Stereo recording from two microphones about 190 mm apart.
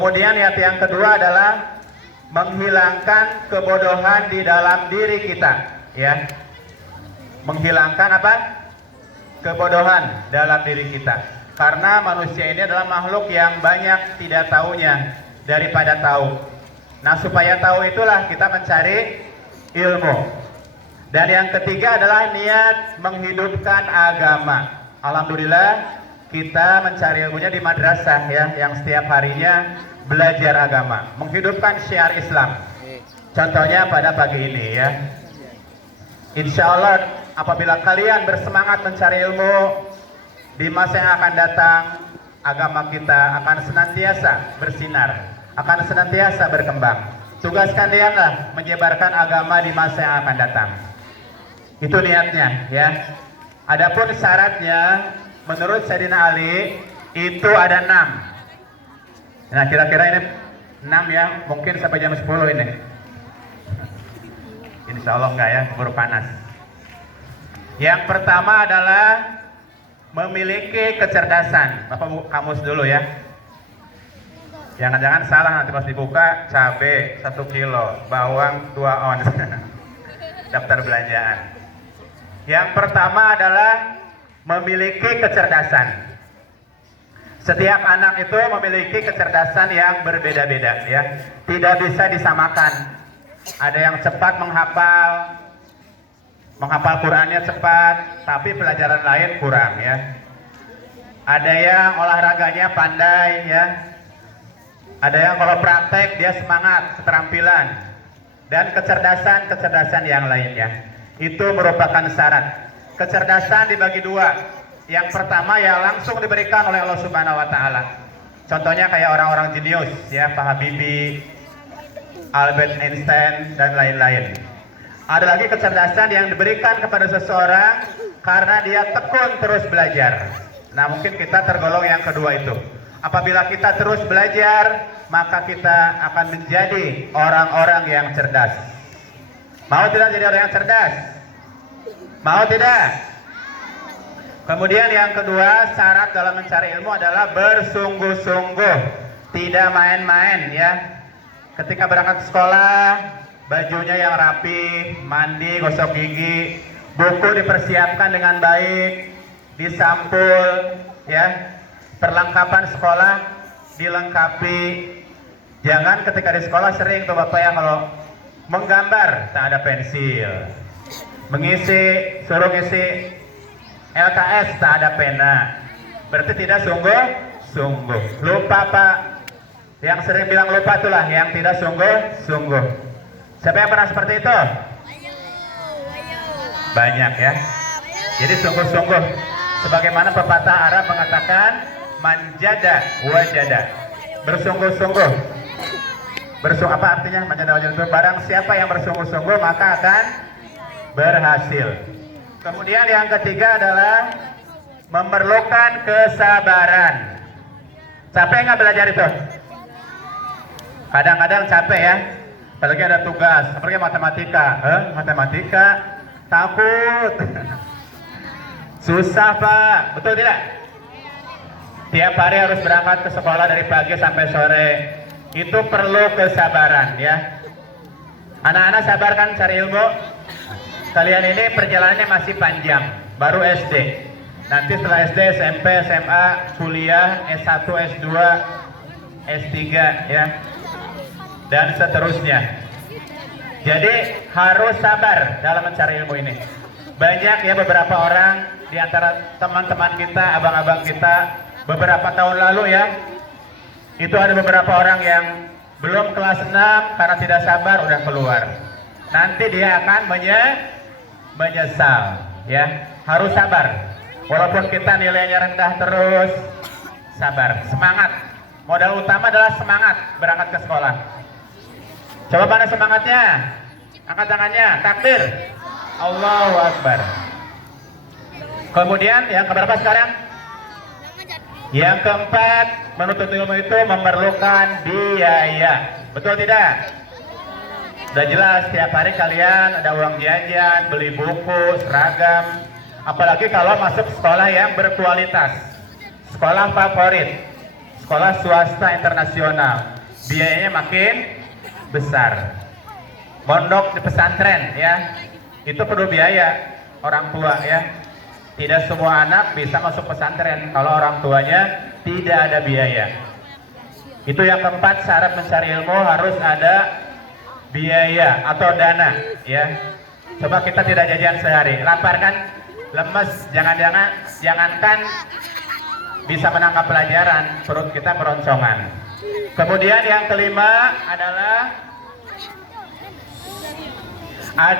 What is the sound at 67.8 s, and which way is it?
Speech, 15° right (ahead or behind).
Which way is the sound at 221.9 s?
20° right (ahead or behind).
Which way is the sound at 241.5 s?
20° right (ahead or behind).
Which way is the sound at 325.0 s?
50° right (ahead or behind).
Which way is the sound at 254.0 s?
15° right (ahead or behind).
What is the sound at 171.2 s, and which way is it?
A man's voice, 20° right (ahead or behind).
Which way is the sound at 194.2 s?
20° right (ahead or behind).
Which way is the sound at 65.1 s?
20° right (ahead or behind).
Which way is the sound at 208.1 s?
15° right (ahead or behind).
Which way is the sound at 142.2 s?
20° right (ahead or behind).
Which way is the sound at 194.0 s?
50° right (ahead or behind).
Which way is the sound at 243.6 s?
20° right (ahead or behind).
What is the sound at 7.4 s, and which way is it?
A man's voice, 20° right (ahead or behind).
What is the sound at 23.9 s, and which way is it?
A man's voice, 20° right (ahead or behind).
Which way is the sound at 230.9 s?
20° right (ahead or behind).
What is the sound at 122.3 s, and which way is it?
A man's voice, 20° right (ahead or behind).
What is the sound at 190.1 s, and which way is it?
A man's voice, 20° right (ahead or behind).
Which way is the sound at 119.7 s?
20° right (ahead or behind).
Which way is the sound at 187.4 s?
55° right (ahead or behind).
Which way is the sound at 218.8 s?
20° right (ahead or behind).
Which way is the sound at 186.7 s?
25° right (ahead or behind).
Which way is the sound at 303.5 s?
15° right (ahead or behind).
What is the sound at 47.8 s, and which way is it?
A man's voice, 20° right (ahead or behind).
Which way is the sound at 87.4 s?
20° right (ahead or behind).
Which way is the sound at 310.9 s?
20° right (ahead or behind).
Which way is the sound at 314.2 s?
20° right (ahead or behind).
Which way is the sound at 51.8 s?
20° right (ahead or behind).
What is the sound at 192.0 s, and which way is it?
A man's voice, 20° right (ahead or behind).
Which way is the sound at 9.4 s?
20° right (ahead or behind).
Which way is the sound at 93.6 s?
20° right (ahead or behind).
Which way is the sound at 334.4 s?
25° right (ahead or behind).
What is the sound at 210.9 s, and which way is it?
A man's voice, 15° right (ahead or behind).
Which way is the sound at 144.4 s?
20° right (ahead or behind).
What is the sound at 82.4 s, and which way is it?
A man's voice, 15° right (ahead or behind).